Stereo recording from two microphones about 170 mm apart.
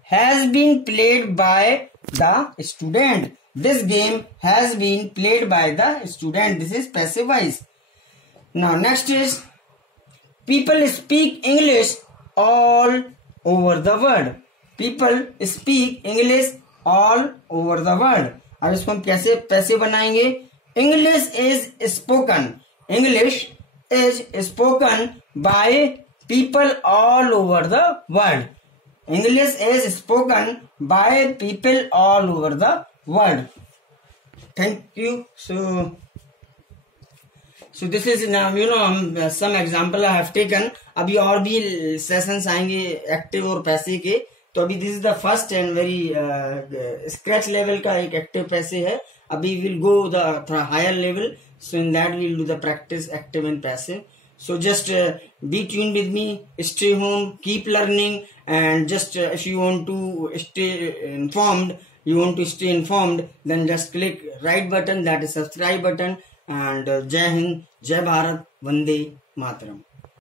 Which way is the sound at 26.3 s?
70° left (ahead or behind).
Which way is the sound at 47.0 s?
45° left (ahead or behind).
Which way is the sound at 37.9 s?
60° left (ahead or behind).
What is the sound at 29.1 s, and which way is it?
Speech, 35° left (ahead or behind).